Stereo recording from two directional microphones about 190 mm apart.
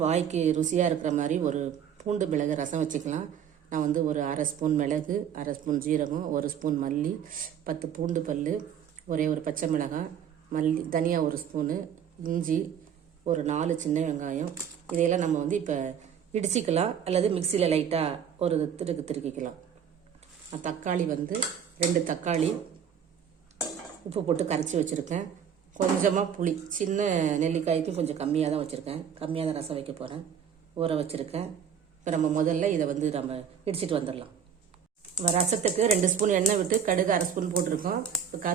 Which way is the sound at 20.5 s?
40° right (ahead or behind).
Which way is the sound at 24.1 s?
35° right (ahead or behind).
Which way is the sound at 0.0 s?
35° right (ahead or behind).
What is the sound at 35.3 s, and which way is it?
Speech, 35° right (ahead or behind).